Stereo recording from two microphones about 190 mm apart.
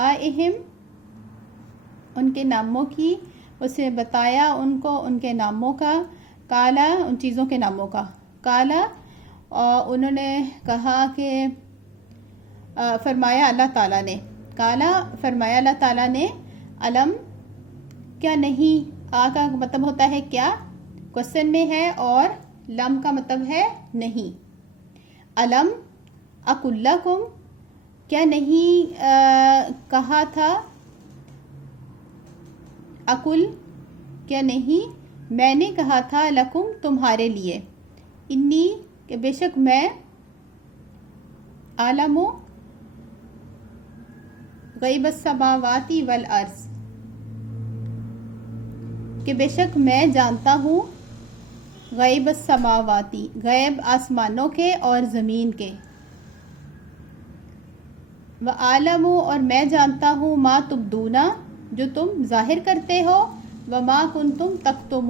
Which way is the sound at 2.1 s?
40° right (ahead or behind).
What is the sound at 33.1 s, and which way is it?
A child's voice, 40° right (ahead or behind).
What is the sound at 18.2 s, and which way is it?
A woman's voice, 40° right (ahead or behind).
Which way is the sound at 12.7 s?
40° right (ahead or behind).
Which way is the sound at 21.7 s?
40° right (ahead or behind).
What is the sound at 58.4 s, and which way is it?
A woman's voice, 40° right (ahead or behind).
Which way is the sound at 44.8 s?
45° right (ahead or behind).